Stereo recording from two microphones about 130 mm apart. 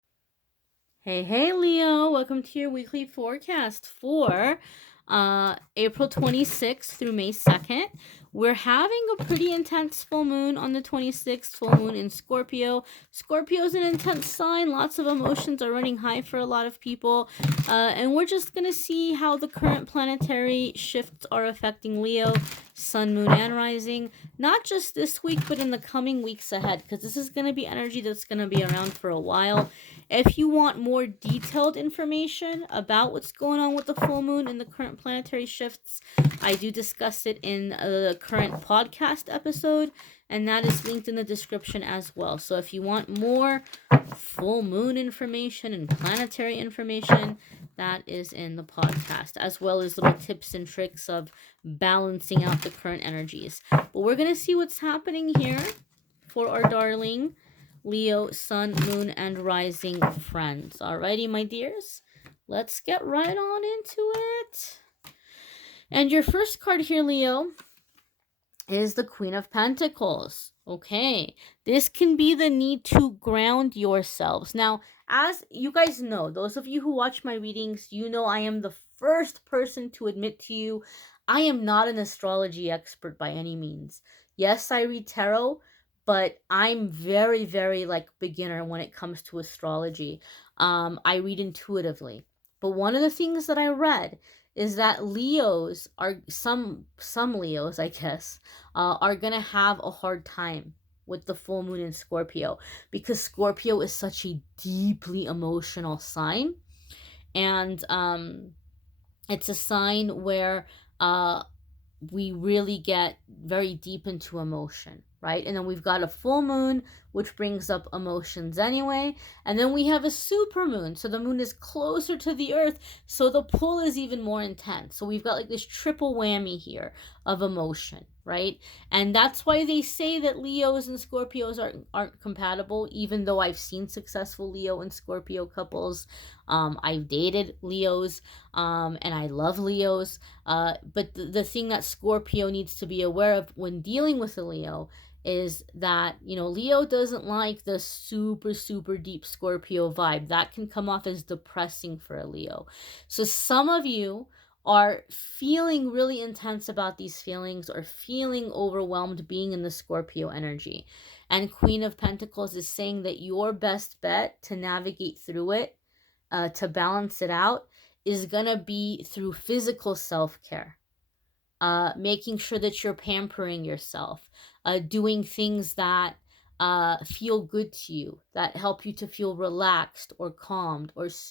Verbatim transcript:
Hey, hey, Leo. Welcome to your weekly forecast for uh, April twenty-sixth through May second. We're having a pretty intense full moon on the twenty-sixth, full moon in Scorpio. Scorpio is an intense sign. Lots of emotions are running high for a lot of people. Uh, and we're just going to see how the current planetary shifts are affecting Leo, sun, moon, and rising. Not just this week, but in the coming weeks ahead, because this is going to be energy that's going to be around for a while. If you want more detailed information about what's going on with the full moon and the current planetary shifts, I do discuss it in the current podcast episode, and that is linked in the description as well. So if you want more full moon information and planetary information, that is in the podcast, as well as little tips and tricks of balancing out the current energies. But we're going to see what's happening here for our darling Leo, sun, moon, and rising friends. Alrighty, my dears, let's get right on into it. And your first card here, Leo, is the Queen of Pentacles. Okay, this can be the need to ground yourselves. Now, as you guys know, those of you who watch my readings, you know I am the first person to admit to you, I am not an astrology expert by any means. Yes, I read tarot, but I'm very, very, like, beginner when it comes to astrology. Um, I read intuitively. But one of the things that I read is that Leos are, some some Leos, I guess, uh, are going to have a hard time with the full moon in Scorpio, because Scorpio is such a deeply emotional sign. And um, it's a sign where uh, we really get very deep into emotion. Right? And then we've got a full moon, which brings up emotions anyway. And then we have a super moon. So the moon is closer to the earth. So the pull is even more intense. So we've got like this triple whammy here of emotion, right? And that's why they say that Leos and Scorpios aren't, aren't compatible, even though I've seen successful Leo and Scorpio couples. Um, I've dated Leos, um, and I love Leos. Uh, but the, the thing that Scorpio needs to be aware of when dealing with a Leo is that, you know, Leo doesn't like the super, super deep Scorpio vibe. That can come off as depressing for a Leo. So some of you are feeling really intense about these feelings or feeling overwhelmed being in the Scorpio energy. And Queen of Pentacles is saying that your best bet to navigate through it, uh, to balance it out, is going to be through physical self-care. Uh, making sure that you're pampering yourself, uh, doing things that uh, feel good to you, that help you to feel relaxed or calmed or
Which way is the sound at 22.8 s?
65° left (ahead or behind).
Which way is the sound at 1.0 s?
20° left (ahead or behind).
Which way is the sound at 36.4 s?
75° left (ahead or behind).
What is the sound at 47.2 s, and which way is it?
Speech, 75° left (ahead or behind).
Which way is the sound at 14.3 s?
45° left (ahead or behind).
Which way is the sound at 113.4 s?
40° left (ahead or behind).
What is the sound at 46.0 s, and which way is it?
Speech, 75° left (ahead or behind).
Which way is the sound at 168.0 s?
35° left (ahead or behind).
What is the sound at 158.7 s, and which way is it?
A woman's voice, 35° left (ahead or behind).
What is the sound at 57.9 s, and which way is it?
Speech, 90° left.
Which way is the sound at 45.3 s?
90° left.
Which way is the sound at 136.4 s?
40° left (ahead or behind).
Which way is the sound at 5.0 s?
70° left (ahead or behind).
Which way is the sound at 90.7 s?
40° left (ahead or behind).